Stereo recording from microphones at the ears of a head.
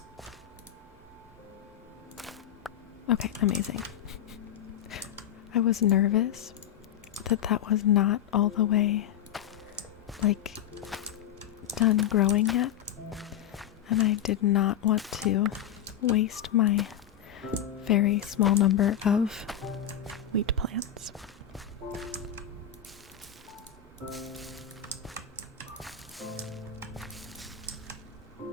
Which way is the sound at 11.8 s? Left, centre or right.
Left.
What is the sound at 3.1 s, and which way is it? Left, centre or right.
Speech, left.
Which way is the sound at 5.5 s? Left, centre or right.
Left.